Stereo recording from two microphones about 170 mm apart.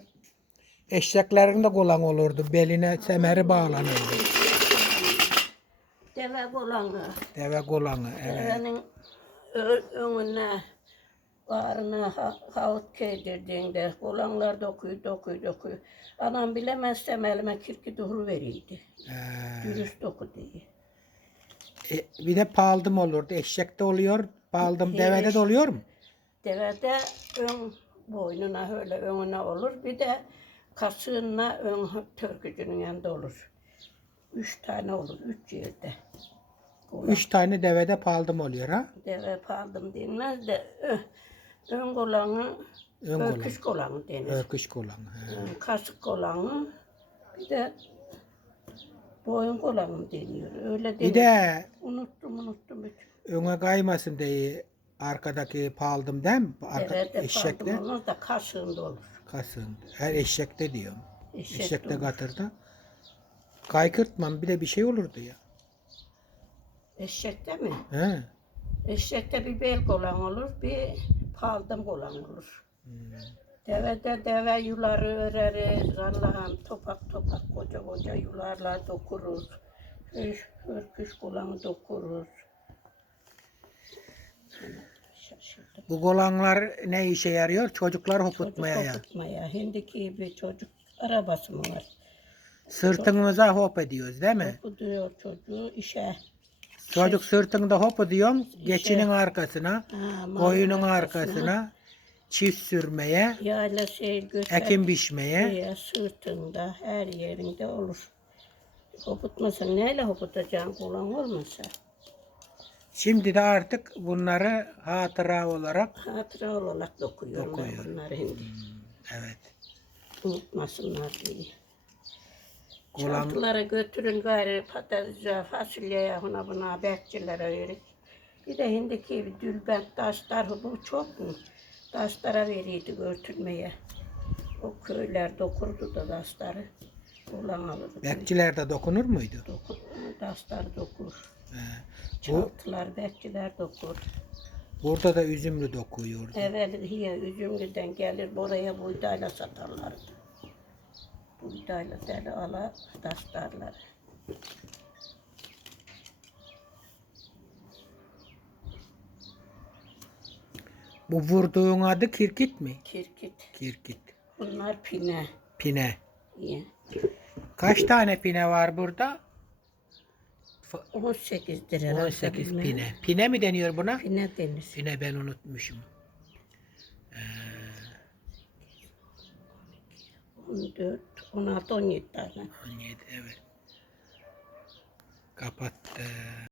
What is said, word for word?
Eşeklerin de kolan olurdu. Beline semeri bağlanırdı. Deve kolanı. Deve kolanı, evet. Devenin önüne, bağrına havut keydirdiğinde kolanlar dokuyu, dokuyu, dokuyu. Anam bilemezsem elime kirki doğru verirdi. Ee, Dürüst doku diye. E, bir de paldım olurdu. Eşekte oluyor, paldım. Devede de oluyor mu? Devede ön boynuna öyle önüne olur. Bir de kasığına ön törkücünün yanında olur. Üç tane olur, üç yerde. Kolan. Üç tane devede paldım oluyor ha? Deve paldım denmez de ön kolanı, ön örküş kolanı denir. Örküş kolanı. He. Kasık kolanı, bir de boyun kolanı deniyor. Öyle bir de unuttum unuttum bütün. Öne kaymasın diye arkadaki paldım değil mi? Arka, evet, eşekte. Paldım olur da kasığında olur. Kasığında. Her eşekte diyorum. Eşekte, eşekte katırda. Kaykırtmam bir de bir şey olurdu ya. Eşekte mi? He. Eşekte bir bel kolan olur, bir paldım kolan olur. Hmm. Devede deve yuları öreriz, Allah'ım topak topak koca koca yularla dokuruz. Hırkış kolanı dokuruz. Şaşırdım. Bu kolanlar ne işe yarıyor? Çocuklar hoputmaya ya. Çocuk hoputmaya. Hindiki bir çocuk arabası mı var? Sırtımıza hop ediyoruz değil mi? Hop ediyor çocuğu işe. Çocuk sırtında hop ediyorsun, geçinin arkasına, ha, koyunun arkasına, çift sürmeye, yayla şey götür, ekim biçmeye. Şeye, sırtında, her yerinde olur. Hoputmasan neyle hoputacağın kolan olmasa? Şimdi de artık bunları hatıra olarak hatıra olarak dokuyorlar dokuyor. Bunları şimdi. Hmm, evet. Unutmasınlar diye. Çaltılara götürün gayrı patatese, fasulyeye, buna buna bekçilere verir. Bir de hindiki bir dülbent taşlar, bu çok mu? Taşlara verirdi götürmeye. O köyler dokurdu da taşları. Ulan alırdı. Bekçiler de dokunur muydu? Dokur, taşlar dokur. He. Çaltılar, bekçiler dokur. Burada da üzümlü dokuyordu. Evet, hiye üzümlüden gelir, buraya buğdayla satarlardı. Buğdayla deli ala taşlarlar. Bu vurduğun adı kirkit mi? Kirkit. Kirkit. Bunlar pine. Pine. İyi. Kaç tane pine var burada? on sekizdir herhalde. on sekiz pine. Pine mi deniyor buna? Pine denir. Pine ben unutmuşum. Ee... on dört, on altı, on yedi tane. on yedi evet. Kapattı.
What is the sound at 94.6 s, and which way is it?
Speech, 30° left (ahead or behind).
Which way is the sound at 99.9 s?
45° left (ahead or behind).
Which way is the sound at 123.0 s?
15° left (ahead or behind).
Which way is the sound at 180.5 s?
45° left (ahead or behind).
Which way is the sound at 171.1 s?
65° left (ahead or behind).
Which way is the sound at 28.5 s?
25° left (ahead or behind).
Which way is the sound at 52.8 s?
25° left (ahead or behind).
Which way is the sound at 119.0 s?
15° left (ahead or behind).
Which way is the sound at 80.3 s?
10° left (ahead or behind).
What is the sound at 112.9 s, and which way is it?
Speech, 15° left (ahead or behind).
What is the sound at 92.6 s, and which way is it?
Speech, 20° left (ahead or behind).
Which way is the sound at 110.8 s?
25° left (ahead or behind).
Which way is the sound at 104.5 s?
20° left (ahead or behind).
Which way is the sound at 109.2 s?
35° left (ahead or behind).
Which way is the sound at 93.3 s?
20° left (ahead or behind).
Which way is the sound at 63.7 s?
20° left (ahead or behind).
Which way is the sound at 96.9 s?
20° left (ahead or behind).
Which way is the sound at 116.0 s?
30° left (ahead or behind).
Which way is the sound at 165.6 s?
15° left (ahead or behind).